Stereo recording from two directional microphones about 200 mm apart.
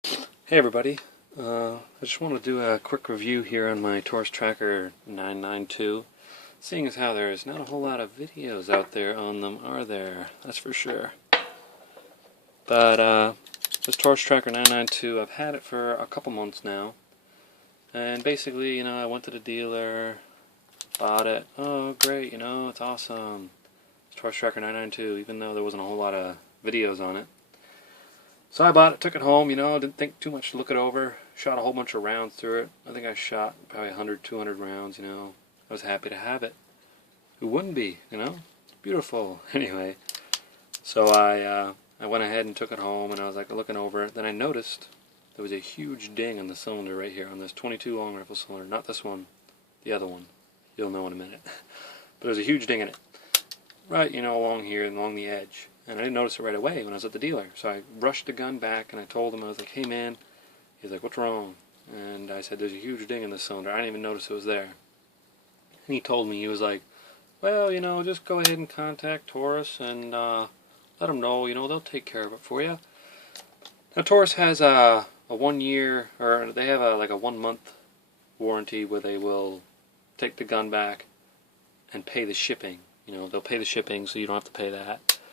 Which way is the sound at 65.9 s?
45° left (ahead or behind).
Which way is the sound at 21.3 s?
40° left (ahead or behind).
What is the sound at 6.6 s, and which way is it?
Speech, 45° left (ahead or behind).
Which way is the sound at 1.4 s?
40° left (ahead or behind).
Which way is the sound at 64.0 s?
45° left (ahead or behind).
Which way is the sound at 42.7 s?
45° left (ahead or behind).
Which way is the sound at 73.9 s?
45° left (ahead or behind).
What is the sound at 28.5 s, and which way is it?
Speech, 50° left (ahead or behind).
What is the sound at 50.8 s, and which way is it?
Speech, 45° left (ahead or behind).